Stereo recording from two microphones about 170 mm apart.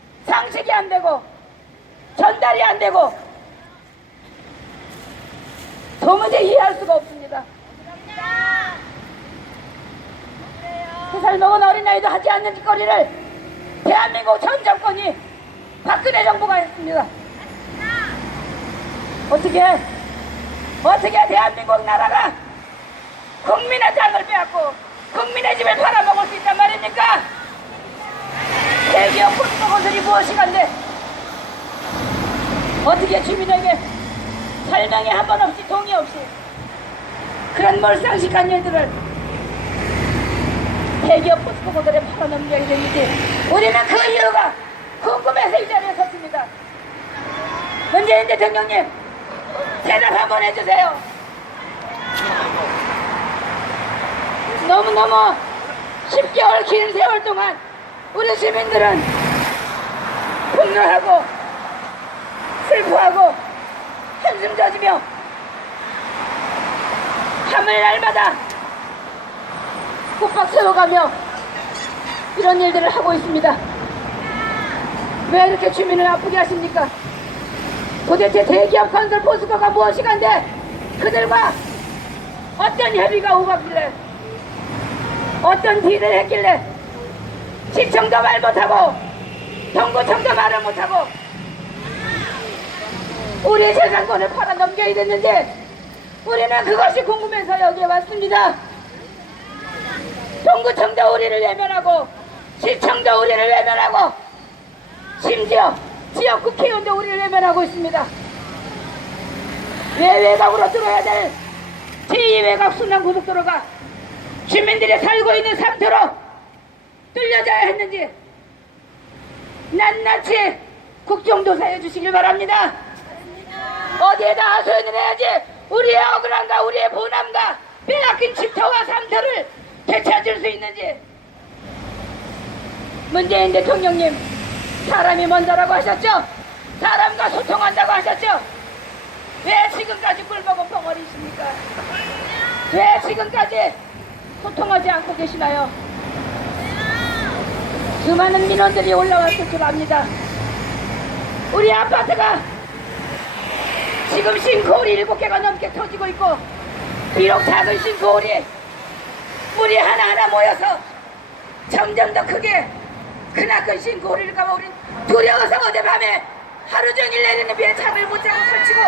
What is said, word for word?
상식이 안 되고 전달이 안 되고 도무지 이해할 수가 없습니다. 세 살 먹은 어린아이도 하지 않는 짓거리를 대한민국 전 정권이 박근혜 정부가 했습니다. 어떻게 어떻게 대한민국 나라가 국민의 땅을 빼앗고 국민의 집을 팔아먹을 수 있단 말입니까? 대기업 꿀먹은들이 무엇이간데 어떻게 주민에게 설명이 한 번 없이 동의 없이 그런 몰상식한 일들을 대기업 꿀먹은들에 팔아넘겨야 되는지 우리는 그 이유가 궁금해서 이 자리에 섰습니다. 문재인 대통령님 대답 한번 해주세요. 너무너무 십 개월 긴 세월 동안 우리 시민들은 분노하고 슬퍼하고 한숨 젖으며 밤을 날마다 꼬박 세워가며 이런 일들을 하고 있습니다. 왜 이렇게 주민을 아프게 하십니까? 도대체 대기업 건설 포스코가 무엇이간데 그들과 어떤 협의가 오갔길래 어떤 딜을 했길래 시청도 말 못하고 동구청도 말을 못하고 우리 재산권을 팔아넘겨야 됐는지 우리는 그것이 궁금해서 여기에 왔습니다. 동구청도 우리를 외면하고 시청도 우리를 외면하고 심지어 지역 국회의원도 우리를 외면하고 있습니다. 왜 외곽으로 들어야 될 제이 외곽 순환고속도로가 주민들이 살고 있는 상태로 뚫려져야 했는지 낱낱이 국정조사해 주시길 바랍니다. 어디에다 하소연을 해야지 우리의 억울함과 우리의 분함과 빼앗긴 집터와 상태를 되찾을 수 있는지. 문재인 대통령님 사람이 먼저라고 하셨죠? 사람과 소통한다고 하셨죠? 왜 지금까지 꿀먹은 벙어리십니까? 왜 지금까지 소통하지 않고 계시나요? 수많은 민원들이 올라왔을 줄 압니다. 우리 아파트가 지금 싱크홀이 일곱 개가 넘게 터지고 있고 비록 작은 싱크홀이 물이 하나하나 모여서 점점 더 크게 크나큰 싱크홀일까봐 우린 두려워서 어젯밤에 하루 종일 내리는 비에 잠을 못 자고 설치고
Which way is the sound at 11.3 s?
20° left (ahead or behind).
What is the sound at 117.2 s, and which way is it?
A woman's voice, 65° left (ahead or behind).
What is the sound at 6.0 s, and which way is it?
A woman's voice, 20° left (ahead or behind).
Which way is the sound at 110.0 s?
15° left (ahead or behind).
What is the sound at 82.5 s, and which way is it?
Speech, 10° left (ahead or behind).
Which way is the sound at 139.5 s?
45° left (ahead or behind).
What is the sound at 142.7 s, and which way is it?
A man's voice, 45° left (ahead or behind).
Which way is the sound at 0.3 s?
20° left (ahead or behind).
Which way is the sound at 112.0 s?
40° left (ahead or behind).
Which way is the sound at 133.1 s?
30° left (ahead or behind).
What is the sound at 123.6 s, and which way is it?
Speech, 30° left (ahead or behind).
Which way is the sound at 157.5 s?
35° left (ahead or behind).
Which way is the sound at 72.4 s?
25° left (ahead or behind).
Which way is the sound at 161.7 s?
50° left (ahead or behind).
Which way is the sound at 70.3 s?
25° left (ahead or behind).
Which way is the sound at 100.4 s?
30° left (ahead or behind).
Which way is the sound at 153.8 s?
50° left (ahead or behind).